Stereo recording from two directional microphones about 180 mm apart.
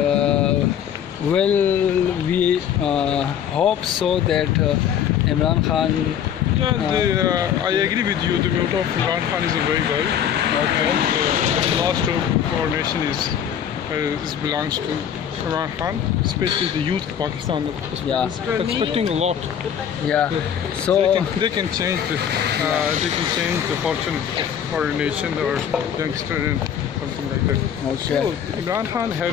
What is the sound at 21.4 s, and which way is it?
Speech, 25° right (ahead or behind).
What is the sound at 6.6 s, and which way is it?
Speech, 25° right (ahead or behind).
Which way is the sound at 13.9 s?
20° right (ahead or behind).